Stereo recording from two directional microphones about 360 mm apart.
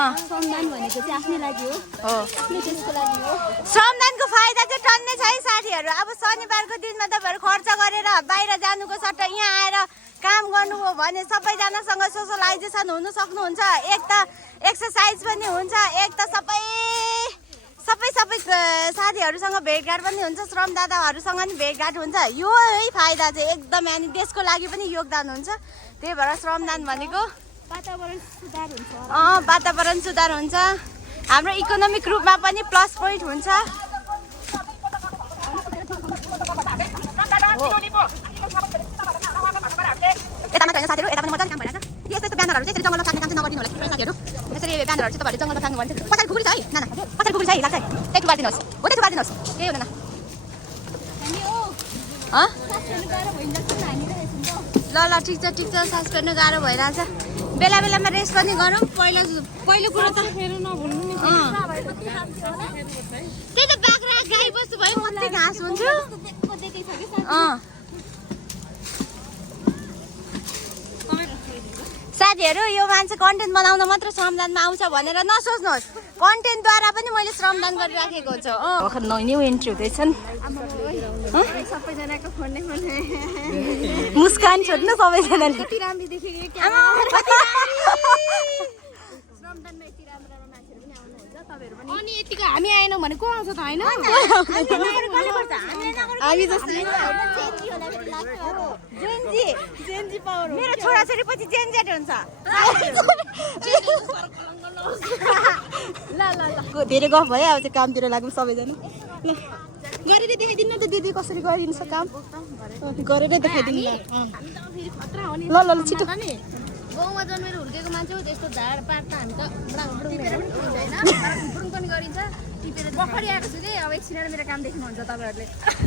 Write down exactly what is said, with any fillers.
श्रमदान भनेको चाहिँ आफ्नै लागि हो आफ्नो देशको लागि हो श्रमदानको फाइदा चाहिँ टन्नै छ है साथीहरु अब शनिबारको दिनमा तपाईहरु खर्च गरेर बाहिर जानुको सट्टा यहाँ आएर काम गर्नु हो भने सबैजनासँग सोशलाइजेसन हुन सक्नुहुन्छ एक त एक्सरसाइज पनि हुन्छ एक त सबै सबै सबै साथीहरुसँग भेटघाट पनि हुन्छ श्रमदाताहरुसँग पनि भेटघाट हुन्छ यो है फाइदा चाहिँ एकदम अनि देशको लागि पनि योगदान हुन्छ त्यही भएर श्रमदान भनेको वातावरण सुधार हुन्छ अ वातावरण सुधार हुन्छ हाम्रो इकोनोमिक रूपमा पनि प्लस पोइन्ट हुन्छ यता मात्र हैन साथीहरु यता पनि मजाले काम भइरहेछ यस्तो यस्तो ब्यानरहरु चाहिँ जंगलमा सार्ने काम चाहिँ नगर्दिनु होला साथीहरु यसरी ब्यानरहरु चाहिँ तपाईहरुले जंगलमा सार्नु भन्छ पछाडी खुकुरी छ है नाना पछाडी खुकुरी छ है लाग्छ एक बार्दिनुहोस् हो त्यही बार्दिनुहोस् केही हुँदैन हामी ओ ह सास फेर्नु गाह्रो भइन्छ हामी त ल ल ठीक छ ठीक छ सास फेर्नु गाह्रो भइराछ बेला बेलामा रेस्ट पनि गरौँ पहिलो पहिलो कुरा त फेर्नु नभुल्नु नि त्यही त बाख्रा गाई बस्तु भयो मत्तै घाँस हुन्छ देखेकै छ के अ साथीहरु यो मान्छे कन्टेन्ट बनाउन मात्र श्रमदानमा आउँछ भनेर नसोच्नुहोस् कन्टेन्टद्वारा पनि मैले श्रमदान गरिराखेको छु अ भर्खर न्यू एन्ट्री हुँदैछन् सबैजनाको फोन नै फोन मुस्कान छोड्नु सबैजनाले कति राम्रो देखेको कति श्रमदानमा यति राम्रो राम्रो मान्छेहरु पनि आउनुहुन्छ तपाईहरु पनि अनि यतिको हामी आएनौ भने को आउँछ त हैन हामी नगर्नुपर्छ हामी जस्तै चेन्जी होला फेरि लाग्छ जेन्जी जेन्जी पावर मेरो छोराछोरी पछि जेन्जेट हुन्छ ल ल ल धेरै गफ भयो अब चाहिँ कामतिर लाग्नु सबैजना ल गरेर देखाइदिनु त दिदी कसरी गरिन्छ काम गरेर देखाइदिनु ल ल ल छिटो गाउँमा जन्मेर हुर्केको मान्छे हो त्यस्तो झाड पात त हामी त बुढा बुढुङले हुँदैन बुढुङ पनि गरिन्छ टिपेर बखरी आएको छु के अब एकछिन मेरो काम देख्नुहुन्छ तपाईहरुले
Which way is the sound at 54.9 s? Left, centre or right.
Centre.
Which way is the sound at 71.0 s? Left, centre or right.
Left.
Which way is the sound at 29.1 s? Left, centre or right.
Centre.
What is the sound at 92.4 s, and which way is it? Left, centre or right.
A child's voice, centre.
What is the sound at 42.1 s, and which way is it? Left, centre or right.
Speech, centre.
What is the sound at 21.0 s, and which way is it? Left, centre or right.
A woman's voice, centre.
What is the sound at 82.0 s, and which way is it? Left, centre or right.
Speech, left.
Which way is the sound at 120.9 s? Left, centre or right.
Centre.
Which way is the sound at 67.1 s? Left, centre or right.
Centre.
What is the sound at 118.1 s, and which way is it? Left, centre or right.
Speech, centre.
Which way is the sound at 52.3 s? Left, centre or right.
Centre.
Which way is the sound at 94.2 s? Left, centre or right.
Centre.